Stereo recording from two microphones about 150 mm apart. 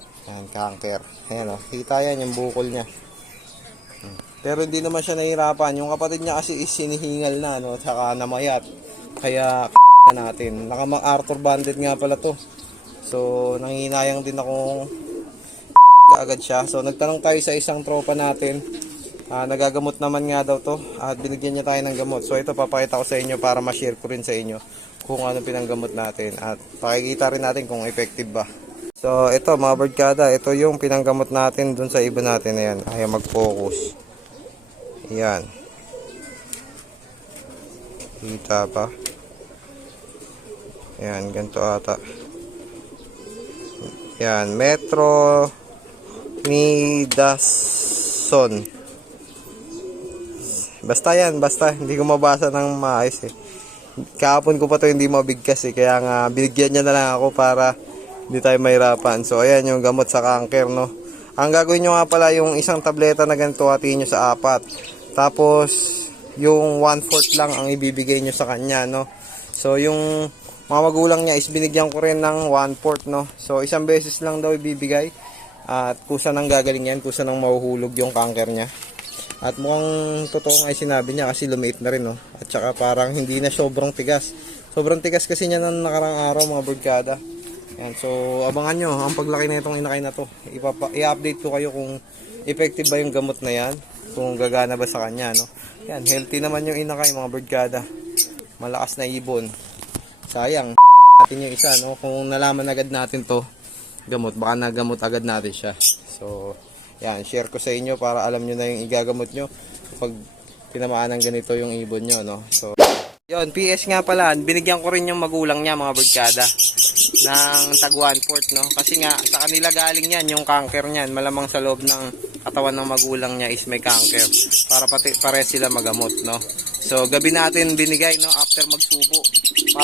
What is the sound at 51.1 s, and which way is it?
Speech, centre (ahead or behind).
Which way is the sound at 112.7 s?
Centre (ahead or behind).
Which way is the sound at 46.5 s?
5° left (ahead or behind).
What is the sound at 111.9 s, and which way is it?
Speech, 45° left (ahead or behind).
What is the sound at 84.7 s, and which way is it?
Speech, 25° left (ahead or behind).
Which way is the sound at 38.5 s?
10° right (ahead or behind).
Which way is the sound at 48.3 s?
10° right (ahead or behind).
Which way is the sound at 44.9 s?
10° right (ahead or behind).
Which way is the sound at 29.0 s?
10° right (ahead or behind).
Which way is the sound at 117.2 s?
15° left (ahead or behind).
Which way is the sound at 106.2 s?
45° left (ahead or behind).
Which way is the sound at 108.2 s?
20° left (ahead or behind).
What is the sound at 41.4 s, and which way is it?
A man's voice, 15° right (ahead or behind).